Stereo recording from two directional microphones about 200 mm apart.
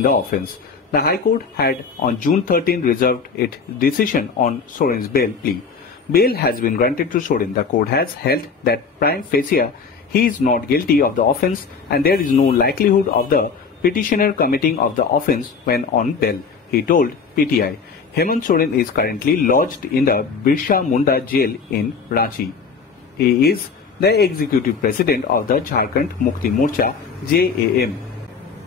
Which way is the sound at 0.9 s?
50° left (ahead or behind).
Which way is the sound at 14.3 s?
45° left (ahead or behind).